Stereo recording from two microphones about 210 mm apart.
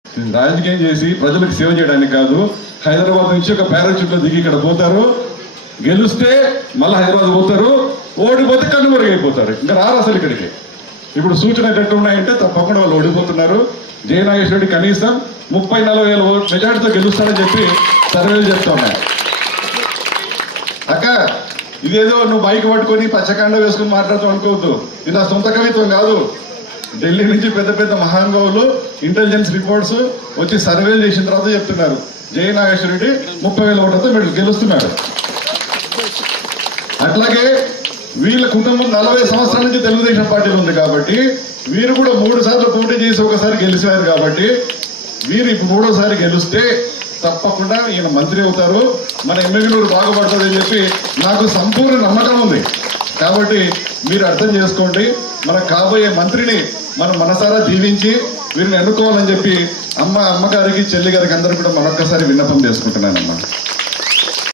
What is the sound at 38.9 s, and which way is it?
A man's voice, 65° left (ahead or behind).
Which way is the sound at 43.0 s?
65° left (ahead or behind).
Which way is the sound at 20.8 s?
65° left (ahead or behind).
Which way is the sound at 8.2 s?
60° left (ahead or behind).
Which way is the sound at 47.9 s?
65° left (ahead or behind).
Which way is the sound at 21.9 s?
65° left (ahead or behind).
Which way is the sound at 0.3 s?
65° left (ahead or behind).